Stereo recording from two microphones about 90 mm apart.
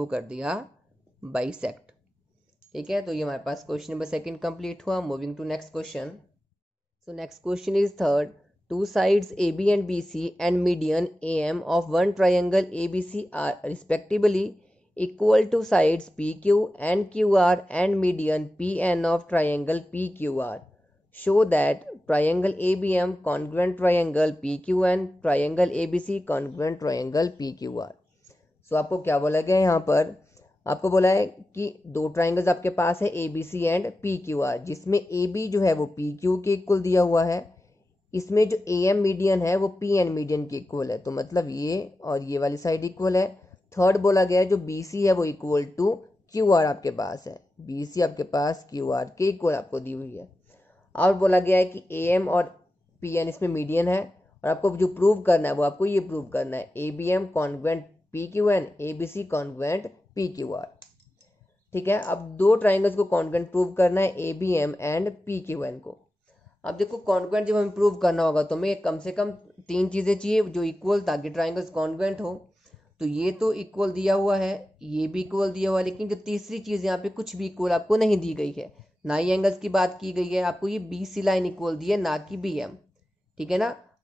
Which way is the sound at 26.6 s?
40° left (ahead or behind).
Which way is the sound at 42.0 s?
40° left (ahead or behind).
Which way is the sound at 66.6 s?
5° left (ahead or behind).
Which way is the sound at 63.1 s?
20° left (ahead or behind).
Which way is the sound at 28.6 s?
25° left (ahead or behind).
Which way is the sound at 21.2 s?
15° left (ahead or behind).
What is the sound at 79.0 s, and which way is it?
A man's voice, 5° right (ahead or behind).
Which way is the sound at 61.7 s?
25° left (ahead or behind).